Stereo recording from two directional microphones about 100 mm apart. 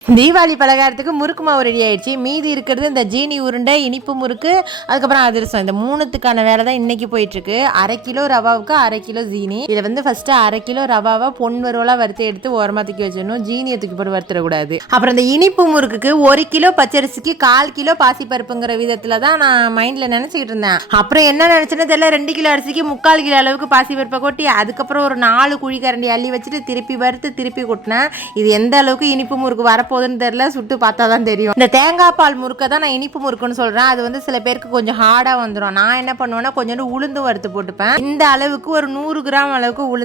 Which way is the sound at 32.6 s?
45° right (ahead or behind).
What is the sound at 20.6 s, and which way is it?
A woman's voice, 45° right (ahead or behind).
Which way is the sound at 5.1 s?
65° right (ahead or behind).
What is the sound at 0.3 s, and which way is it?
A woman's voice, 40° right (ahead or behind).